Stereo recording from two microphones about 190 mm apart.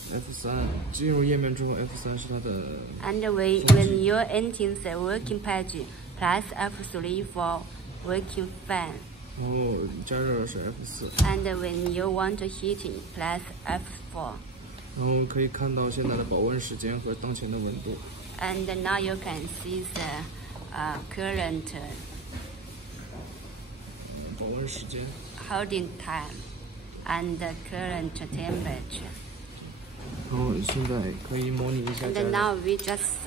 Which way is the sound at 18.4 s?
5° left (ahead or behind).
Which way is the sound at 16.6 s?
40° right (ahead or behind).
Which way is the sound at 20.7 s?
5° left (ahead or behind).